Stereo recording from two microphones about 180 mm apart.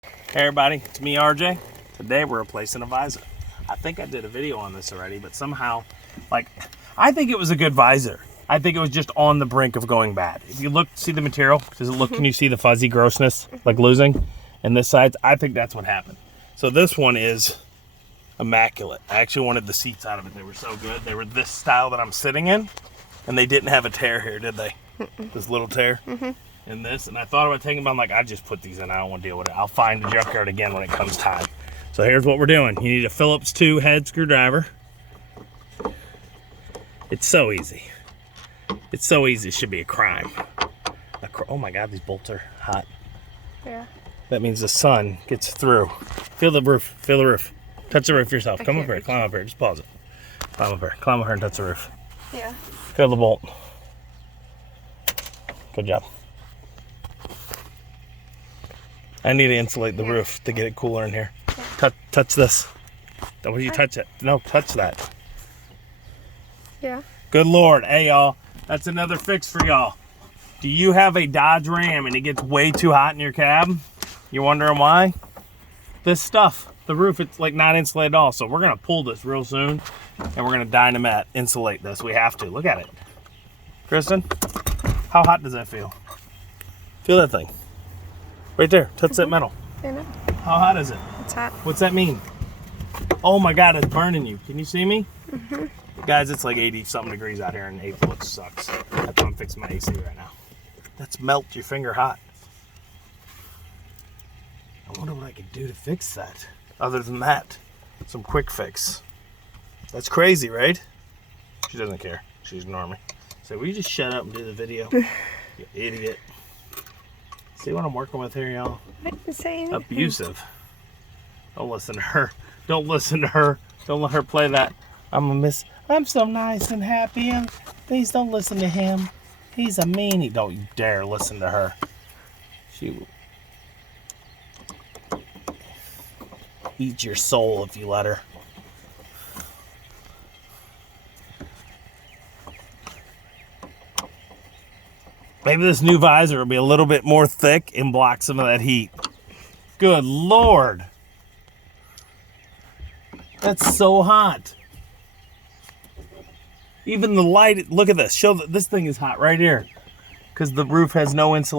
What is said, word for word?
Hey everybody, it's me R J. Today we're replacing a visor. I think I did a video on this already, but somehow, like, I think it was a good visor. I think it was just on the brink of going bad. If you look, see the material, does it look, can you see the fuzzy grossness, like losing? And this side, I think that's what happened. So this one is immaculate. I actually wanted the seats out of it. They were so good. They were this style that I'm sitting in, and they didn't have a tear here, did they? Mm-mm. This little tear mm-hmm. in this. And I thought about taking them, but I'm like, I just put these in. I don't want to deal with it. I'll find the junkyard again when it comes time. So here's what we're doing. You need a Phillips two head screwdriver. It's so easy. It's so easy. It should be a crime. A cr oh my God, these bolts are hot. Yeah. That means the sun gets through. Feel the roof. Feel the roof. Touch the roof yourself. Come up here. Climb up here. Just pause it. Climb up here. Climb up here and touch the roof. Yeah. Feel the bolt. Good job. I need to insulate the yeah. roof to get it cooler in here. Yeah. Touch, touch this. What do you touch it? No, touch that. Yeah. Good Lord. Hey, y'all. That's another fix for y'all. Do you have a Dodge Ram and it gets way too hot in your cab? You're wondering why? This stuff, the roof, it's like not insulated at all. So we're going to pull this real soon and we're going to Dynamat insulate this. We have to. Look at it. Kristen, how hot does that feel? Feel that thing. Right there. Touch that metal. I know. How hot is it? It's hot. What's that mean? Oh my God, it's burning you. Can you see me? Mm-hmm. Guys, it's like eighty something degrees out here and April. It sucks. That's why I'm fixing my A C right now. That's melt your finger hot. I wonder what I could do to fix that. Other than that, some quick fix. That's crazy, right? She doesn't care. She's ignoring me. So will you just shut up and do the video? You idiot. See what I'm working with here, y'all? I didn't say anything. Abusive. Don't listen to her. Don't listen to her. Don't let her play that. I'm a miss. I'm so nice and happy, and please don't listen to him. He's a meanie. Don't you dare listen to her. She will eat your soul if you let her. Maybe this new visor will be a little bit more thick and block some of that heat. Good Lord. That's so hot. Even the light, look at this. Show that this thing is hot right here because the roof has no insulation.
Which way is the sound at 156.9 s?
45° right (ahead or behind).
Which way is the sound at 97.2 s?
Centre (ahead or behind).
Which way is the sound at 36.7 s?
55° right (ahead or behind).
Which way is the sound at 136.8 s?
40° right (ahead or behind).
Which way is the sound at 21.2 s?
20° right (ahead or behind).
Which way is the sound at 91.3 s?
20° left (ahead or behind).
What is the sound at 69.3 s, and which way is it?
Speech, 20° right (ahead or behind).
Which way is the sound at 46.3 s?
45° right (ahead or behind).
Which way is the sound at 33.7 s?
55° right (ahead or behind).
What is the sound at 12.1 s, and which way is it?
Speech, 35° right (ahead or behind).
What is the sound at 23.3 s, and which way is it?
Speech, 15° right (ahead or behind).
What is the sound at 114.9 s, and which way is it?
Speech, 30° left (ahead or behind).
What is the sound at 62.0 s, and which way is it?
Speech, 40° right (ahead or behind).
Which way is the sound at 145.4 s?
35° right (ahead or behind).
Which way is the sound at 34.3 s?
40° right (ahead or behind).